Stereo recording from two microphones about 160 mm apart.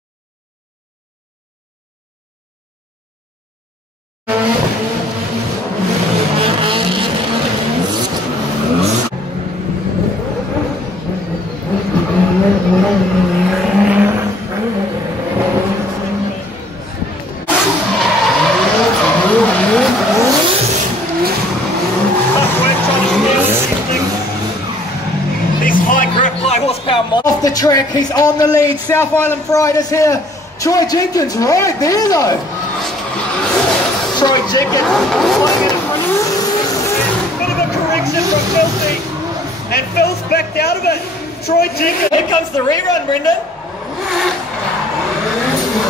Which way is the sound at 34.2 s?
25° left (ahead or behind).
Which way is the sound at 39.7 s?
80° left.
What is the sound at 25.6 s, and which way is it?
Music, 60° left (ahead or behind).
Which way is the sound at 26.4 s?
35° left (ahead or behind).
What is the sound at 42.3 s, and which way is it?
Speech, 25° left (ahead or behind).